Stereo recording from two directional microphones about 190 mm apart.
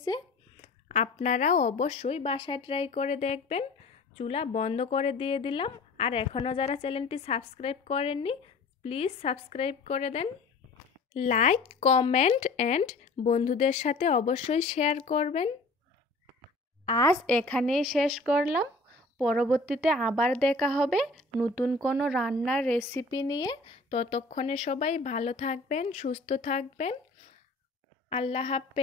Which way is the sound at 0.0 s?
20° left (ahead or behind).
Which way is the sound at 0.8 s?
35° left (ahead or behind).